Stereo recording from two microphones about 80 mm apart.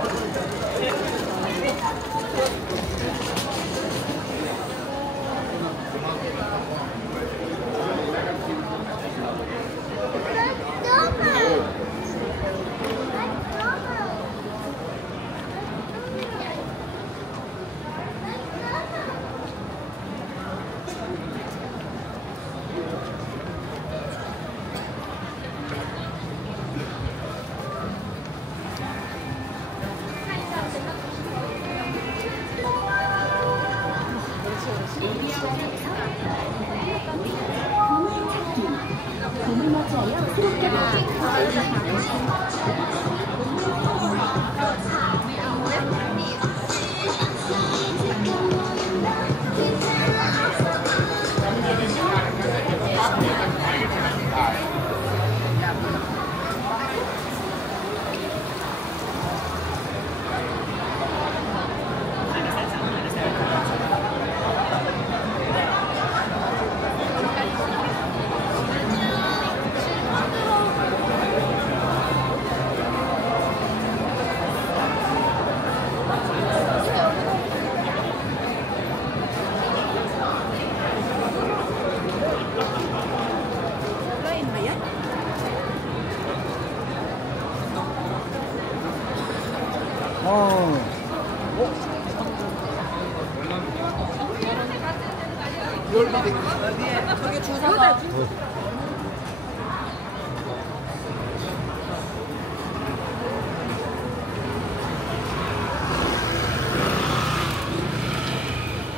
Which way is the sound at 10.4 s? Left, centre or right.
Right.